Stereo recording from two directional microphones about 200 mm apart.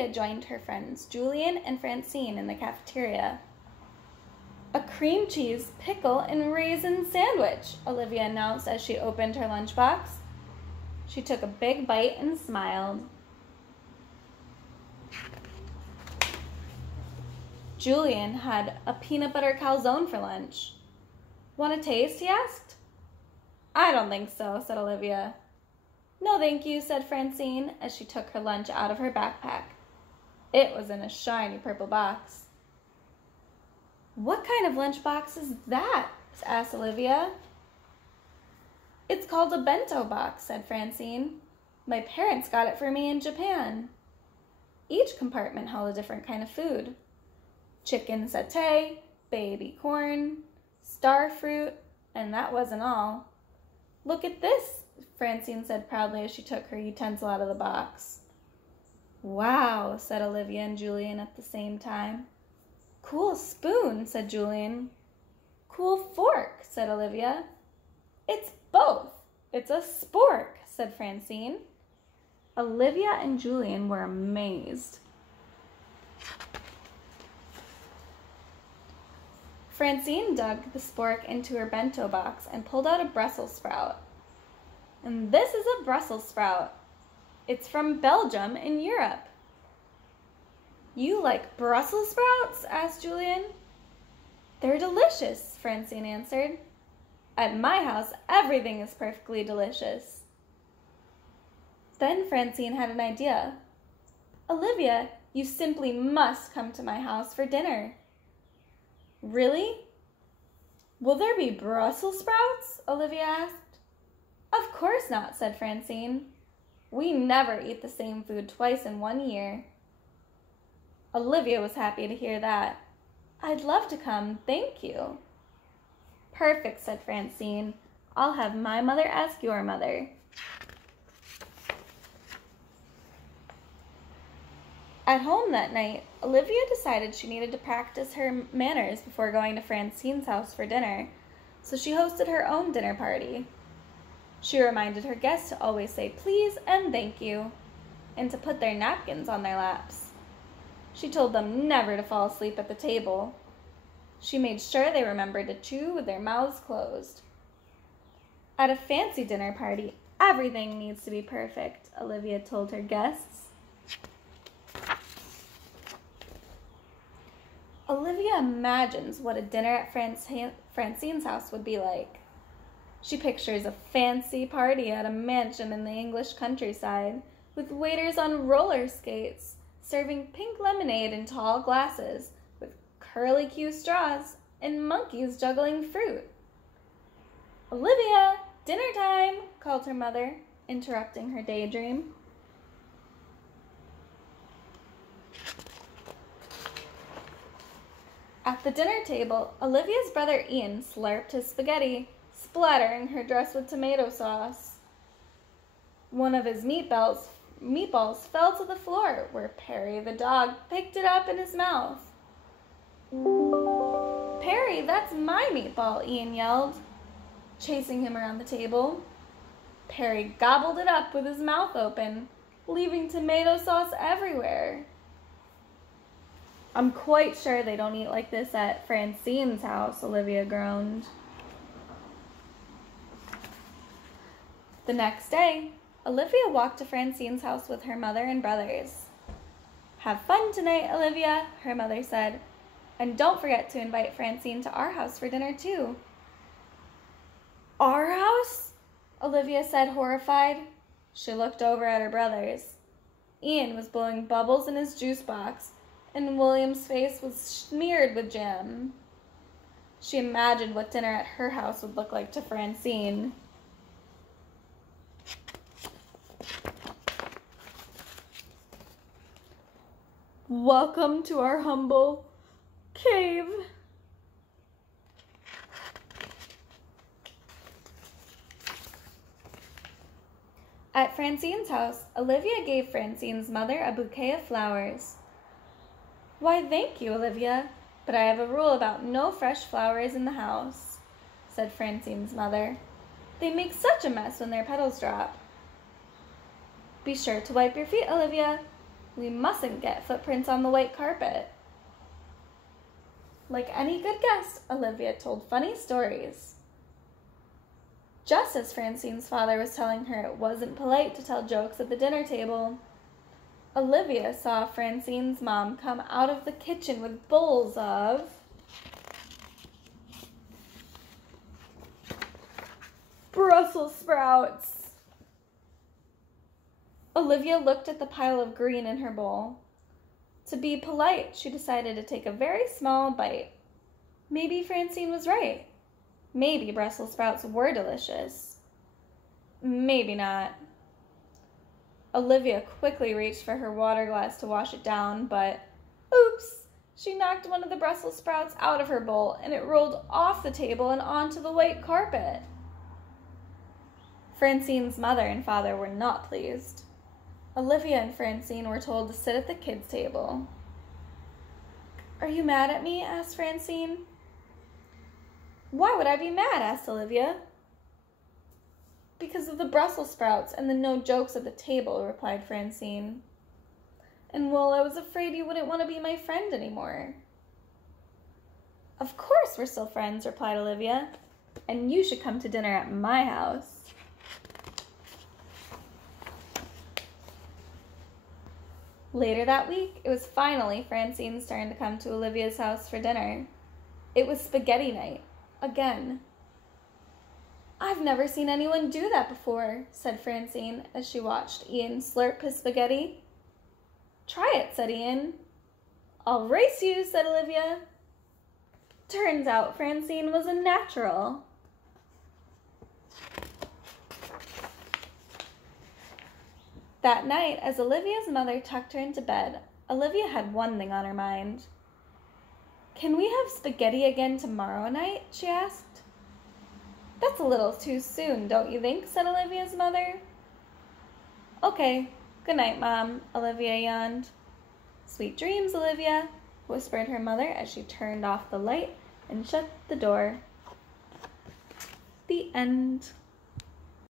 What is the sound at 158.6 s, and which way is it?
A woman's voice, centre (ahead or behind).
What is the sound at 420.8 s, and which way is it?
A woman's voice, 5° right (ahead or behind).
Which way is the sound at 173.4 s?
Centre (ahead or behind).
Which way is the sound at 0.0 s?
Centre (ahead or behind).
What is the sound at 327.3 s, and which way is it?
A woman's voice, centre (ahead or behind).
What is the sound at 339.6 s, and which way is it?
A woman's voice, centre (ahead or behind).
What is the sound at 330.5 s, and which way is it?
A woman's voice, centre (ahead or behind).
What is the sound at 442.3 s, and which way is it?
A woman's voice, centre (ahead or behind).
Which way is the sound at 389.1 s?
5° right (ahead or behind).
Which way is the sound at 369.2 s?
Centre (ahead or behind).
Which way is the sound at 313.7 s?
5° right (ahead or behind).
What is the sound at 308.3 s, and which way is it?
A woman's voice, centre (ahead or behind).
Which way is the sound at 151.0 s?
Centre (ahead or behind).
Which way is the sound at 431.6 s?
5° right (ahead or behind).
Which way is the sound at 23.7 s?
5° right (ahead or behind).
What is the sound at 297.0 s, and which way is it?
A woman's voice, centre (ahead or behind).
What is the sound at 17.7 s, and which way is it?
A woman's voice, 5° right (ahead or behind).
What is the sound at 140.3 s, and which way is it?
A woman's voice, 5° right (ahead or behind).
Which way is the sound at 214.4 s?
5° right (ahead or behind).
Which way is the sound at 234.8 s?
5° right (ahead or behind).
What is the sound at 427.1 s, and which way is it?
A woman's voice, centre (ahead or behind).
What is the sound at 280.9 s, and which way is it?
A woman's voice, centre (ahead or behind).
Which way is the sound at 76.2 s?
Centre (ahead or behind).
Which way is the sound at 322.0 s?
10° left (ahead or behind).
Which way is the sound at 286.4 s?
Centre (ahead or behind).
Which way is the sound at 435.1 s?
Centre (ahead or behind).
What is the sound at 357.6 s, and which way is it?
A woman's voice, 5° right (ahead or behind).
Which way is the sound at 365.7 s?
Centre (ahead or behind).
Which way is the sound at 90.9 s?
Centre (ahead or behind).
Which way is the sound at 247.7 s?
5° right (ahead or behind).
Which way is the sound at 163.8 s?
5° right (ahead or behind).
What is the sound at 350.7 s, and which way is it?
A woman's voice, centre (ahead or behind).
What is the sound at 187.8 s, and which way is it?
Speech, 5° right (ahead or behind).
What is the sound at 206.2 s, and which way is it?
Speech, centre (ahead or behind).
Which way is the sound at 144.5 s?
Centre (ahead or behind).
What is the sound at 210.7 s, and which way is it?
A woman's voice, 5° right (ahead or behind).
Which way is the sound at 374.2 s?
Centre (ahead or behind).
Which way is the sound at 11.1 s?
Centre (ahead or behind).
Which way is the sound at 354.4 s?
Centre (ahead or behind).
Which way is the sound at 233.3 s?
15° left (ahead or behind).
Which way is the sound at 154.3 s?
Centre (ahead or behind).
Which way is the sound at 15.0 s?
Centre (ahead or behind).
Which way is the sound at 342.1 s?
Centre (ahead or behind).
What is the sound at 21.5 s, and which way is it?
A woman's voice, centre (ahead or behind).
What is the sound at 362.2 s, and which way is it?
A woman's voice, centre (ahead or behind).